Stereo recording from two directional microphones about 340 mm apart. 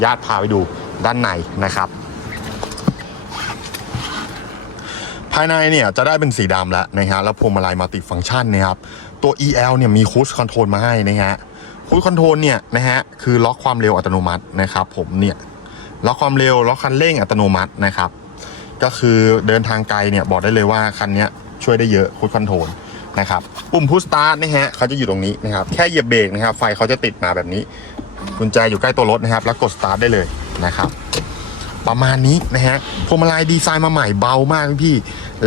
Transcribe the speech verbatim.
ญาติพาไปดูด้านในนะครับภายในเนี่ยจะได้เป็นสีดำแล้วนะฮะแล้วพวงมาลัยมัลติฟังก์ชันนะครับตัว อี แอล เนี่ยมีครูซคอนโทรลมาให้นะฮะครูซคอนโทรลเนี่ยนะฮะคือล็อกความเร็วอัตโนมัตินะครับผมเนี่ยล็อกความเร็วล็อกคันเร่งอัตโนมัตินะครับก็คือเดินทางไกลเนี่ยบอกได้เลยว่าคันนี้ช่วยได้เยอะครูซคอนโทรลนะครับปุ่มพุชสตาร์ทนะฮะเขาจะอยู่ตรงนี้นะครับแค่เหยียบเบรกนะครับไฟเขาจะติดมาแบบนี้กุญแจอยู่ใกล้ตัวรถนะครับแล้วกดสตาร์ทได้เลยนะครับประมาณนี้นะฮะพวงมาลัยดีไซน์มาใหม่เบามากพี่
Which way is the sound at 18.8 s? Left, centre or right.
Centre.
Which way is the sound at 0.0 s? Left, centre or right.
Centre.